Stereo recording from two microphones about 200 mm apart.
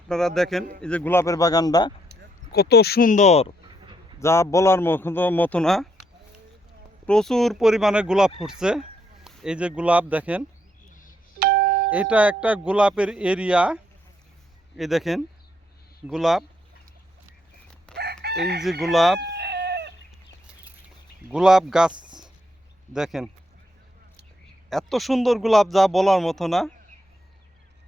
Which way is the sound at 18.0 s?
55° right (ahead or behind).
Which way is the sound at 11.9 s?
5° right (ahead or behind).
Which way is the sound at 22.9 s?
5° right (ahead or behind).